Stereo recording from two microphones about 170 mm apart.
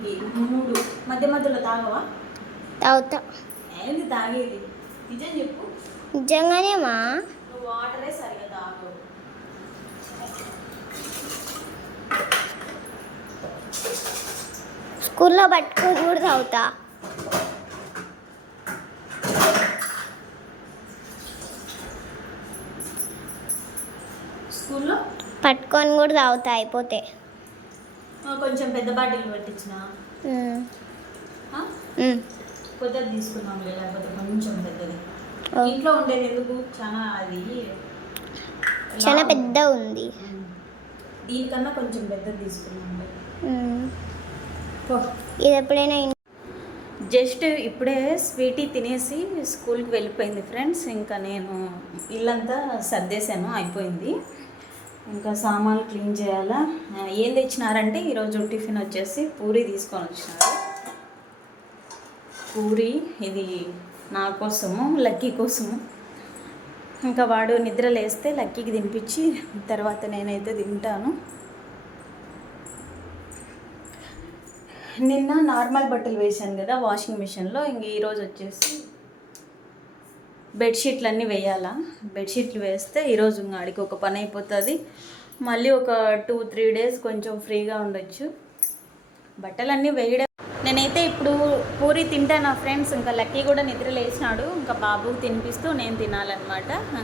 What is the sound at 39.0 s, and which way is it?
A woman's voice, 10° right (ahead or behind).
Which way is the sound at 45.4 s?
15° right (ahead or behind).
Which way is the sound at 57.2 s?
Centre (ahead or behind).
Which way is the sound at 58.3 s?
Centre (ahead or behind).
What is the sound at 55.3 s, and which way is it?
A woman's voice, 5° left (ahead or behind).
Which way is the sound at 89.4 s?
Centre (ahead or behind).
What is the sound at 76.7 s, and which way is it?
A woman's voice, centre (ahead or behind).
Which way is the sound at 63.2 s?
Centre (ahead or behind).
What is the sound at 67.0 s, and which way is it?
A woman's voice, centre (ahead or behind).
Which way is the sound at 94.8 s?
5° right (ahead or behind).